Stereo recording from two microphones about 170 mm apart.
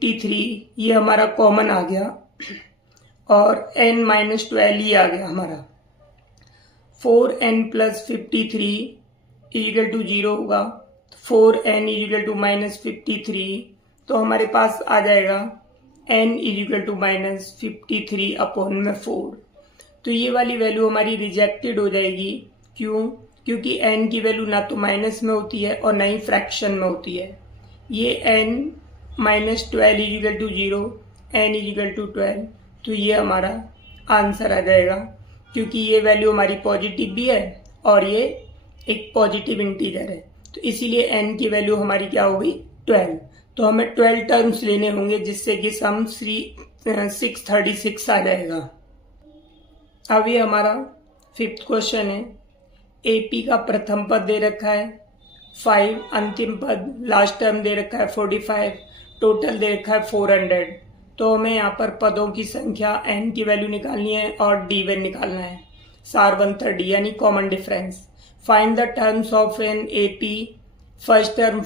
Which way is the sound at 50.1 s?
30° left (ahead or behind).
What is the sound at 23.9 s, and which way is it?
Speech, 25° left (ahead or behind).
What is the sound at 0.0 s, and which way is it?
A woman's voice, 25° left (ahead or behind).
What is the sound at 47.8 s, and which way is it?
Speech, 25° left (ahead or behind).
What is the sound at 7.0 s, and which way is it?
A woman's voice, 25° left (ahead or behind).